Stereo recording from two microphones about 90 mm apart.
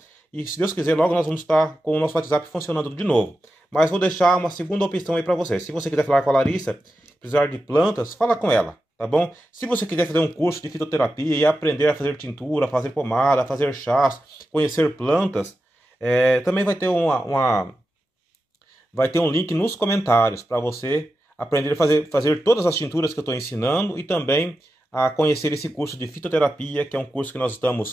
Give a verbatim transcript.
E se Deus quiser, logo nós vamos estar com o nosso WhatsApp funcionando de novo. Mas vou deixar uma segunda opção aí para você. Se você quiser falar com a Larissa, precisar de plantas, fala com ela, tá bom? Se você quiser fazer um curso de fitoterapia e aprender a fazer tintura, fazer pomada, fazer chás, conhecer plantas, é, também vai ter uma, uma vai ter um link nos comentários para você aprender a fazer, fazer todas as tinturas que eu estou ensinando e também a conhecer esse curso de fitoterapia, que é um curso que nós estamos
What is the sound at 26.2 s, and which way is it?
Speech, 10° left (ahead or behind).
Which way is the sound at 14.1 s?
30° left (ahead or behind).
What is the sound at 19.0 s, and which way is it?
A man's voice, 30° left (ahead or behind).